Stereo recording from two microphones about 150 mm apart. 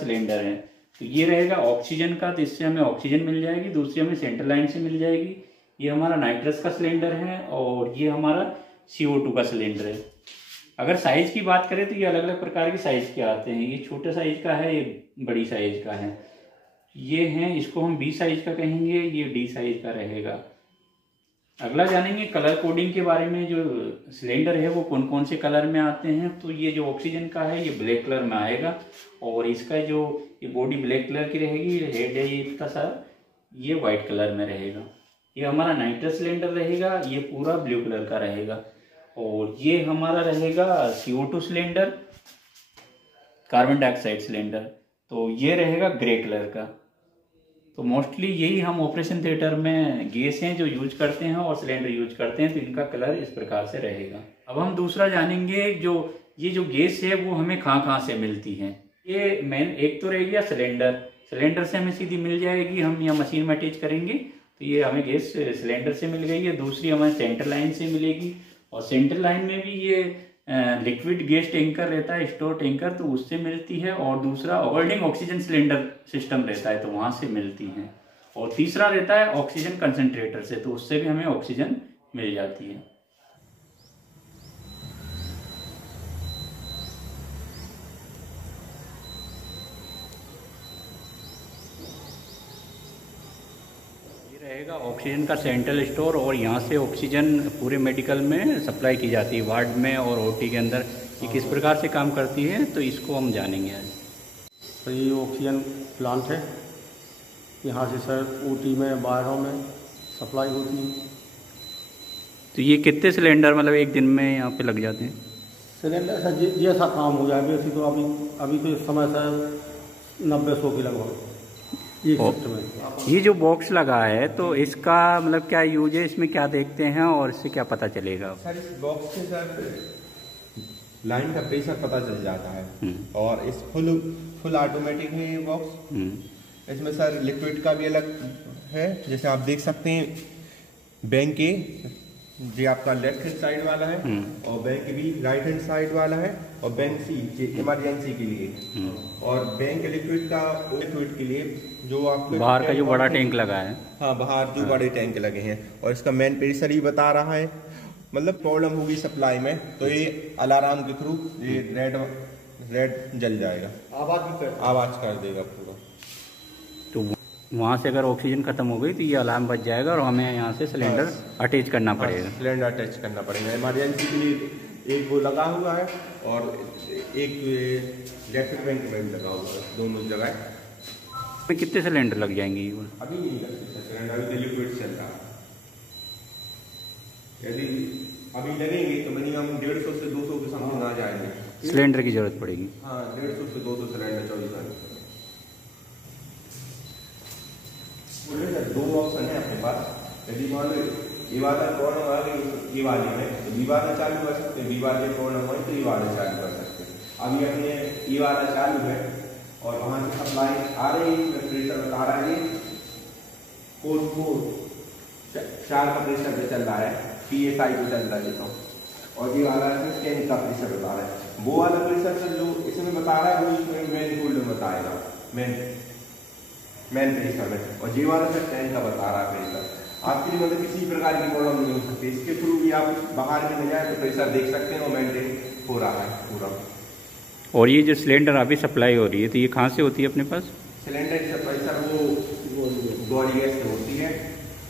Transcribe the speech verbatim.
Cylinder है। तो ये रहेगा ऑक्सीजन का, तो इससे हमें ऑक्सीजन मिल जाएगी, दूसरी हमें सेंटर लाइन से मिल जाएगी। ये हमारा नाइट्रस का सिलेंडर है और ये हमारा सी ओ टू का सिलेंडर है। अगर साइज की बात करें तो ये अलग अलग प्रकार के साइज के आते हैं। ये छोटे साइज का है, ये बड़ी साइज का है। ये है, इसको हम बी साइज का कहेंगे, ये डी साइज का रहेगा। अगला जानेंगे कलर कोडिंग के बारे में। जो सिलेंडर है वो कौन कौन से कलर में आते हैं। तो ये जो ऑक्सीजन का है ये ब्लैक कलर में आएगा और इसका जो ये बॉडी ब्लैक कलर की रहेगी, हेड है ये इसका सारा ये वाइट कलर में रहेगा। ये हमारा नाइट्रस सिलेंडर रहेगा, ये पूरा ब्लू कलर का रहेगा। और ये हमारा रहेगा सी O two cylinder, carbon dioxide cylinder, तो ये रहेगा ग्रे कलर का। तो मोस्टली यही हम ऑपरेशन थिएटर में गैस हैं जो यूज करते हैं और सिलेंडर यूज करते हैं, तो इनका कलर इस प्रकार से रहेगा। अब हम दूसरा जानेंगे जो ये जो गैस है वो हमें कहाँ कहाँ से मिलती है। ये मेन एक तो रहेगी सिलेंडर, सिलेंडर से हमें सीधी मिल जाएगी, हम यहाँ मशीन में अटैच करेंगे तो ये हमें गैस सिलेंडर से मिल गई है। दूसरी हमें सेंटर लाइन से मिलेगी और सेंटर लाइन में भी ये लिक्विड गैस टैंकर रहता है, स्टोर टैंकर, तो उससे मिलती है। और दूसरा होल्डिंग ऑक्सीजन सिलेंडर सिस्टम रहता है तो वहाँ से मिलती है। और तीसरा रहता है ऑक्सीजन कंसनट्रेटर से, तो उससे भी हमें ऑक्सीजन मिल जाती है। ये रहेगा ऑक्सीजन का सेंट्रल स्टोर और यहाँ से ऑक्सीजन पूरे मेडिकल में सप्लाई की जाती है, वार्ड में और ओटी के अंदर। ये किस प्रकार से काम करती है तो इसको हम जानेंगे आज। तो ये ऑक्सीजन प्लांट है, यहाँ से सर ओटी में बाहरों में सप्लाई होती है। तो ये कितने सिलेंडर मतलब एक दिन में यहाँ पे लग जाते हैं? सिलेंडर सर जैसा काम हो जाए, वैसे तो अभी अभी तो इस समय सर नब्बे सौ की लगभग ये जो बॉक्स लगा है, तो इसका मतलब क्या यूज है, इसमें क्या देखते हैं और इससे क्या पता चलेगा? सर इस बॉक्स से सर लाइन का प्रेशर पता चल जाता है और इस फुल फुल ऑटोमेटिक है ये बॉक्स। इसमें सर लिक्विड का भी अलग है, जैसे आप देख सकते हैं बैंक के ये आपका लेफ्ट हैंड साइड वाला है और बैंक भी राइट हैंड साइड वाला है और बैंक सी इमरजेंसी के लिए और बैंक लिक्विड का लिक्विड के लिए जो आपको बाहर का जो बड़ा टैंक लगा है, हाँ बाहर जो बड़े टैंक लगे हैं और इसका मेन प्रेशर ही बता रहा है। मतलब प्रॉब्लम होगी सप्लाई में तो ये अलार्म के थ्रू ये रेड रेड जल जाएगा, आवाज भी कर आवाज कर देगा पूरा। तो वहाँ से अगर ऑक्सीजन खत्म हो गई तो ये अलार्म बज जाएगा और हमें यहाँ से सिलेंडर अटैच करना पड़ेगा। सिलेंडर अटैच करना पड़ेगा। इमरजेंसी के लिए एक वो लगा हुआ है और एक इलेक्ट्रिक बैंक में लगा हुआ है, दोनों जगह। कितने सिलेंडर लग जाएंगे? अभी नहीं लग सकता सिलेंडर, अभी तो लिक्विड चल रहा है। यदि अभी लगेंगे तो मिनिमम डेढ़ सौ से दो सौ के सामने आ जाएंगे। सिलेंडर की जरूरत पड़ेगी, हाँ डेढ़ सौ से दो सौ सिलेंडर चौबीस घंटे। दो ऑप्शन है अपने पास, यदि मान लो ये वाला प्रॉब्लम आ गई ये वाले में तो ये वाला चालू कर सकते हैं, बी वाले प्रॉब्लम हो तो ये वाला चालू कर सकते हैं। अभी अपने ये वाला चालू है और वहाँ से सप्लाई आ रही है, प्रेशर बता रहा है कोड फोर चार का प्रेशर पे चल रहा है, पी एस आई पे चल रहा है तो, और ये वाला स्कैन का प्रेशर बता रहा है। वो वाला प्रेशर सर जो इसमें बता रहा है वो इसमें मेन कोल्ड में बताएगा, मेन मेन प्रेशर में, और जी वाला सर टैंक का बता रहा है प्रेशर। आपके लिए मतलब किसी प्रकार की प्रॉब्लम नहीं हो सकती, इसके थ्रू भी आप बाहर में जाए तो प्रेशर देख सकते हैं और मेंटेन हो रहा है पूरा। और ये जो सिलेंडर अभी सप्लाई हो रही है तो ये कहाँ से होती है अपने पास? सिलेंडर की सप्लाई सर वो बॉडी गैस से होती है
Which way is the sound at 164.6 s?
55° right (ahead or behind).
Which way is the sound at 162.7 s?
70° right (ahead or behind).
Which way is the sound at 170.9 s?
15° left (ahead or behind).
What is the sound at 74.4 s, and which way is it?
Speech, 10° left (ahead or behind).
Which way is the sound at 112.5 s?
5° left (ahead or behind).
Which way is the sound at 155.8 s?
90° right.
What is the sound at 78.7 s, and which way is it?
Speech, 15° left (ahead or behind).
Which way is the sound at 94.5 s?
Centre (ahead or behind).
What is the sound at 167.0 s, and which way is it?
Speech, 15° left (ahead or behind).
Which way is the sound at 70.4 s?
15° left (ahead or behind).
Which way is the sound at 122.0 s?
15° left (ahead or behind).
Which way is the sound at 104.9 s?
5° left (ahead or behind).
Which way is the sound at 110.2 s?
Centre (ahead or behind).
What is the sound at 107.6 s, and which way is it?
Speech, centre (ahead or behind).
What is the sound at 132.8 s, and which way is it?
A man's voice, 10° left (ahead or behind).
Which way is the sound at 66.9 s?
10° left (ahead or behind).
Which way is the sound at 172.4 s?
Centre (ahead or behind).